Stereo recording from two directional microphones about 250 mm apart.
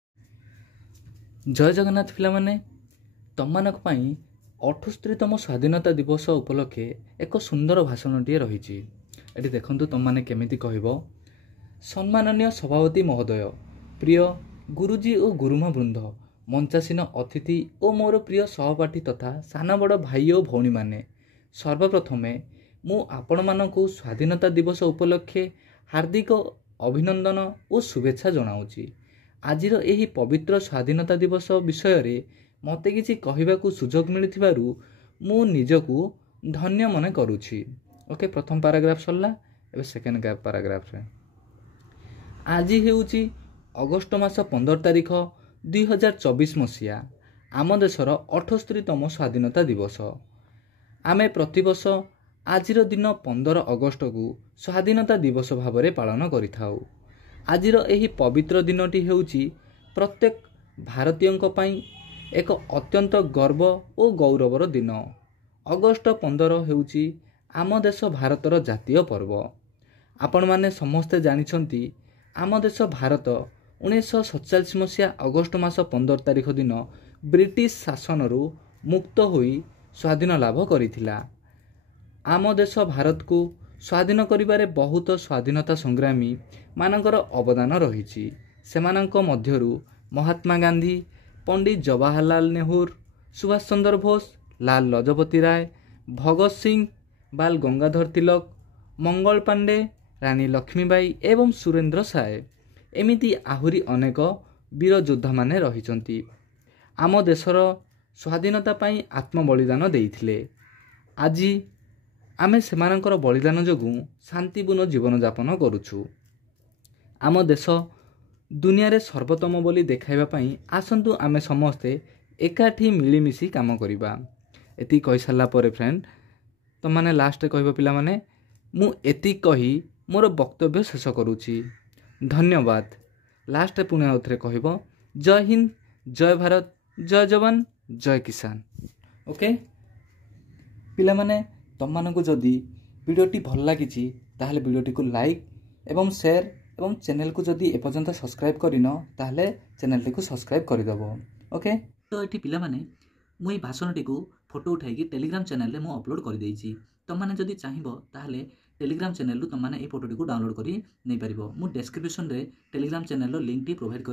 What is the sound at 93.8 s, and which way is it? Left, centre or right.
Speech, left.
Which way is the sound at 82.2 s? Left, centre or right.
Left.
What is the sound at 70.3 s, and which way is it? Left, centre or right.
Speech, left.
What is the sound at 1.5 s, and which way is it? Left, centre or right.
A man's voice, left.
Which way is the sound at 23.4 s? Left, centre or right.
Left.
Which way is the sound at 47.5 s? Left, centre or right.
Left.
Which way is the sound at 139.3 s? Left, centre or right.
Left.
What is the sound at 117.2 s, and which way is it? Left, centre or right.
Speech, left.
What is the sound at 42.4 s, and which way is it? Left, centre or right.
Speech, left.